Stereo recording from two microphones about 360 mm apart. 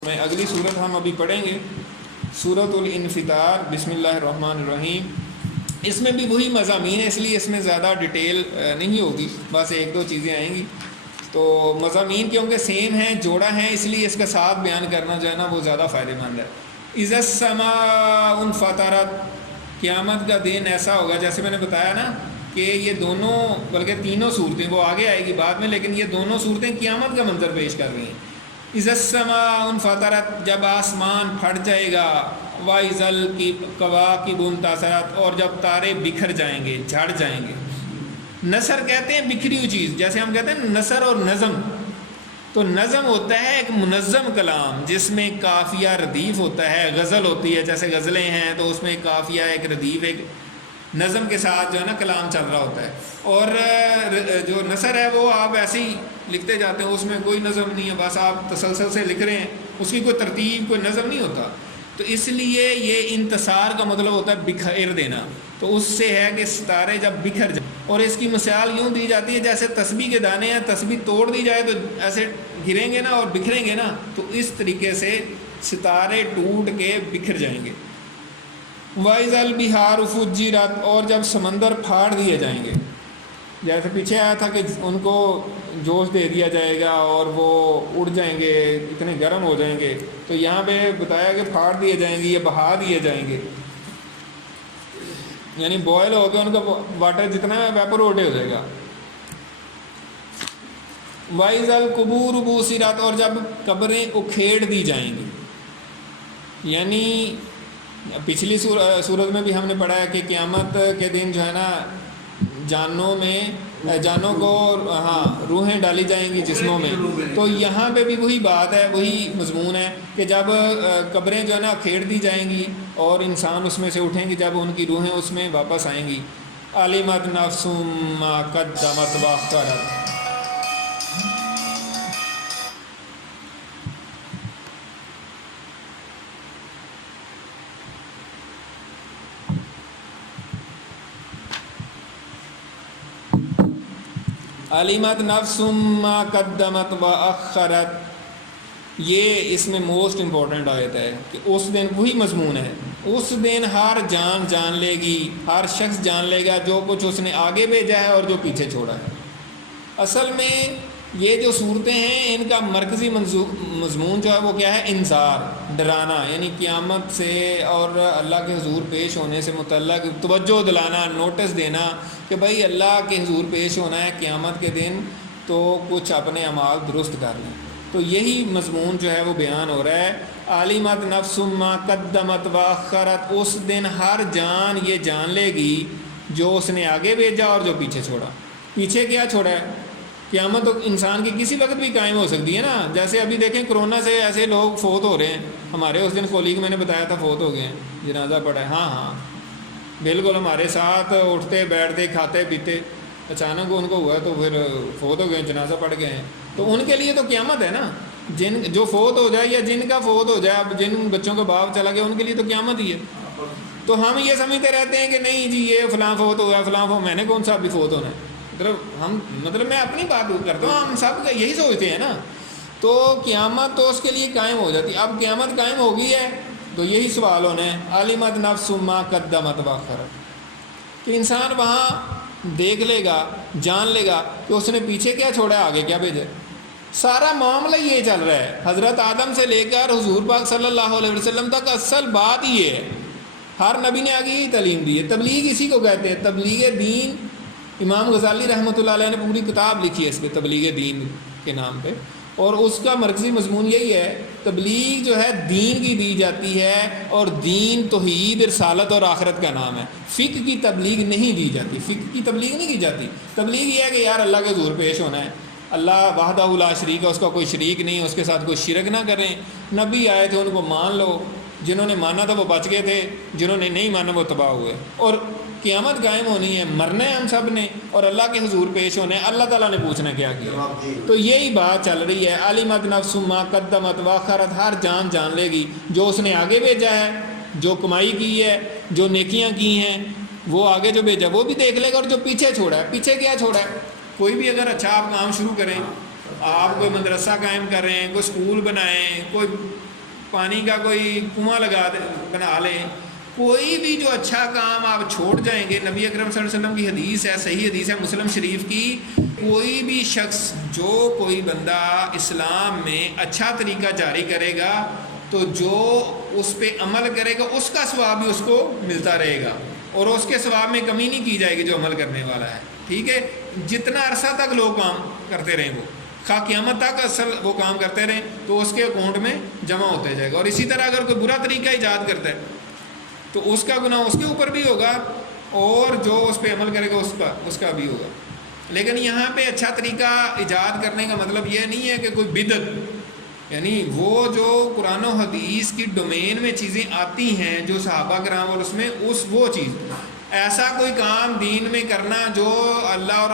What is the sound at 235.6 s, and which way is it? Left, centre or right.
A man's voice, centre.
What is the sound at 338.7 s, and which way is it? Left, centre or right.
A man's voice, left.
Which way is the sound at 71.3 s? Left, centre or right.
Centre.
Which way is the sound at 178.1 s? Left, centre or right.
Centre.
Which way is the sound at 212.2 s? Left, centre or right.
Centre.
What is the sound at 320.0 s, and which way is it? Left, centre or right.
A man's voice, left.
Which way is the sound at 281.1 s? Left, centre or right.
Centre.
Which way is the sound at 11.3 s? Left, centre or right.
Left.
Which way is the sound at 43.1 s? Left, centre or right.
Centre.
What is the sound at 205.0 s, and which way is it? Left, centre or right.
A man's voice, left.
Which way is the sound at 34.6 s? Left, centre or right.
Centre.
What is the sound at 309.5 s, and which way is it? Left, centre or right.
A man's voice, left.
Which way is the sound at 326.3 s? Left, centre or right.
Left.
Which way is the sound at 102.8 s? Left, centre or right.
Centre.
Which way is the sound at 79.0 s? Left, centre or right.
Centre.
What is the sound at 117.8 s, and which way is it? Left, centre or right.
A man's voice, centre.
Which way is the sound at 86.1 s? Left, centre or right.
Centre.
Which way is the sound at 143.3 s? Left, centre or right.
Right.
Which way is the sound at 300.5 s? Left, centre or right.
Left.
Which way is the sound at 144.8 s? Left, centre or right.
Centre.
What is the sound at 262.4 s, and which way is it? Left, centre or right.
A man's voice, centre.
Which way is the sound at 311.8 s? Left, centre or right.
Left.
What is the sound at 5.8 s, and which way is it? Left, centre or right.
Speech, centre.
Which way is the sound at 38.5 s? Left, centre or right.
Centre.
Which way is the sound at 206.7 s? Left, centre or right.
Centre.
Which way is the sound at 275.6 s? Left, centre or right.
Centre.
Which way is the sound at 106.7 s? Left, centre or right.
Centre.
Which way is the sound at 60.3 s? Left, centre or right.
Left.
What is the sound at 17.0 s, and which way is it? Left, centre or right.
Speech, centre.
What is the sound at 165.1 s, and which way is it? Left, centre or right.
A man's voice, centre.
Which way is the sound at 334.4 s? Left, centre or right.
Left.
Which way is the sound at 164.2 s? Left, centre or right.
Centre.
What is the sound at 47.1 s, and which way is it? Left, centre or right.
A man's voice, centre.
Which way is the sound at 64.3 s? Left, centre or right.
Centre.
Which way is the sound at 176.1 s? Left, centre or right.
Centre.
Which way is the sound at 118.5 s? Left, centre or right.
Centre.